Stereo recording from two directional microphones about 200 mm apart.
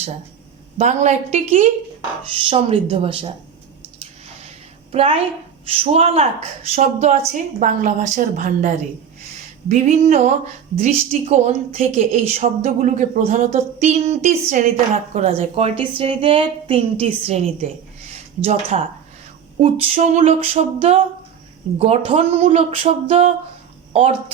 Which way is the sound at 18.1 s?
30° right (ahead or behind).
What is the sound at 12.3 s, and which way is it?
Speech, 30° right (ahead or behind).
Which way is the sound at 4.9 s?
30° right (ahead or behind).